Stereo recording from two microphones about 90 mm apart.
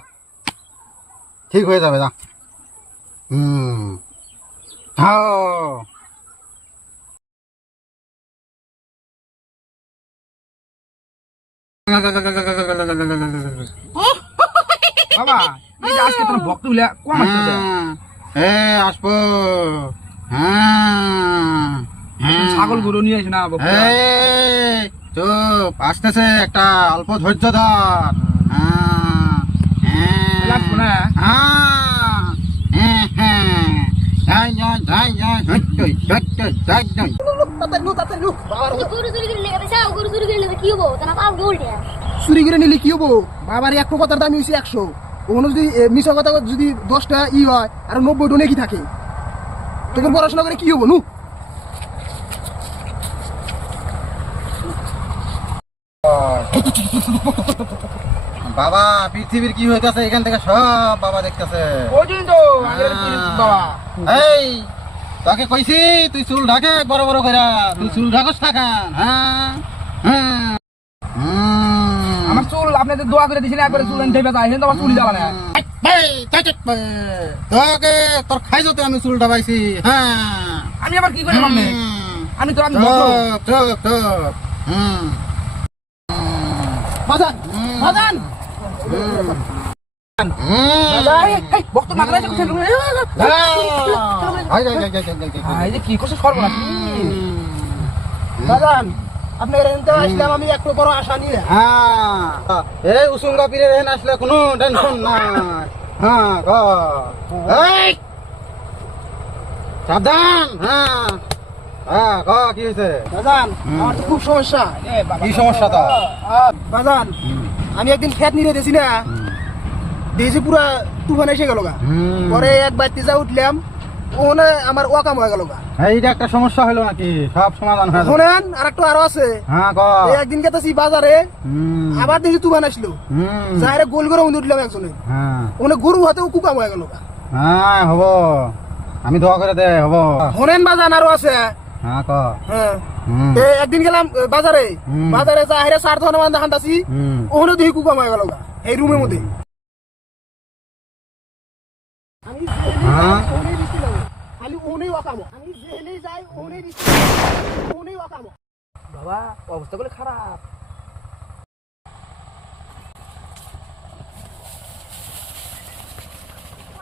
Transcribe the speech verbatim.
ঠিক হয়ে যাবে না। হুম হ্যাঁ বাবা এই যে আজকে তোমার ভক্ত গুলা কম আসছে। হ্যাঁ আসবো। হ্যাঁ ছাগল গরু নিয়ে আসে না। চুপ আসতেছে একটা অল্প ধৈর্য ধর। চুরি করে নিলে কি হবো বাবার একশো কথার দাম হয়েছে একশো, ওখানে যদি মিশা কথা যদি দশটা ই হয় আর নব্বই টনে কি থাকে, তোকে পড়াশোনা করে কি হবো নু? বাবা পৃথিবীর কি হইতেছে এখান থেকে সব বাবা দেখতেছে। এই তোকে কইছি তুই চুল ঢাকে বড় বড় করে, তুই চুল ঢাকস থাকা। হ্যাঁ হ্যাঁ আমার চুল আপনাদের দোয়া করে দিয়েছিলেন একবারে চুল আনতে হবে, তাই তোমার চুল জ্বালা না। তোকে তোর খাইছো তো আমি চুল ঢাকাইছি। হ্যাঁ আমি আবার কি করলাম? আমি তো আমি চুপ চুপ। হুম বাজান বাজান কি করছে সর্বনাশ। বাজান আপনার আসলাম আমি একটু বড় আশা নিয়ে। হ্যাঁ এই উসুঙ্গা পীরের এখানে আসলে কোনো টেনশন নাই। হ্যাঁ সাবধান। হ্যাঁ হ্যাঁ কি হয়েছে বাজান? আমার তো খুব সমস্যা। কি সমস্যা তো বাজান? আমি একদিন খেত নিয়ে দিয়েছি না, দেখছি পুরা তুফান এসে গেল গা। পরে এক বাড়িতে যা উঠলাম ওখানে আমার ওয়াকাম হয়ে গেল গা। এইটা একটা সমস্যা হলো নাকি? সব সমাধান হয়ে শোনেন আর একটু আরো আছে। হ্যাঁ একদিন গেতেছি বাজারে, আবার দেখি তুফান আসলো, যাইরে গোল করে উঠলাম একজনে, ওখানে গরু হাতেও কুকাম হয়ে গেল গা। হ্যাঁ হবো, আমি দোয়া করে দে হবো। শোনেন বাজান আরো আছে। হ্যাঁ ক হ্যাঁ একদিন গেলাম বাজারে, বাজারে যাইরে চার ধরনের মান দেখান্তাছি, ওখানে দেখি কুকাম হয়ে গেল গা এই রুমের মধ্যে। বাবা অবস্থা গুলো খারাপ।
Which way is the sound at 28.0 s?
30° left (ahead or behind).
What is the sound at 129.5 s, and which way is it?
Speech, 25° left (ahead or behind).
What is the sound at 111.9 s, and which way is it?
Speech, 15° left (ahead or behind).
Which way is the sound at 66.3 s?
5° left (ahead or behind).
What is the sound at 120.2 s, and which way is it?
Speech, 35° left (ahead or behind).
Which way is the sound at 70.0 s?
15° left (ahead or behind).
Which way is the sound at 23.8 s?
30° left (ahead or behind).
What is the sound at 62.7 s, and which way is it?
Speech, 5° right (ahead or behind).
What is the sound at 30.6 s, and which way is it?
Speech, 20° left (ahead or behind).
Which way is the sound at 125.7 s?
15° left (ahead or behind).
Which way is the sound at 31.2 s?
30° left (ahead or behind).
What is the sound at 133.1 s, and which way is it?
A man's voice, 30° left (ahead or behind).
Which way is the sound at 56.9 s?
Centre (ahead or behind).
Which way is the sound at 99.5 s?
20° left (ahead or behind).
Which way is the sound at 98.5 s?
5° left (ahead or behind).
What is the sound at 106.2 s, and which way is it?
Speech, 30° left (ahead or behind).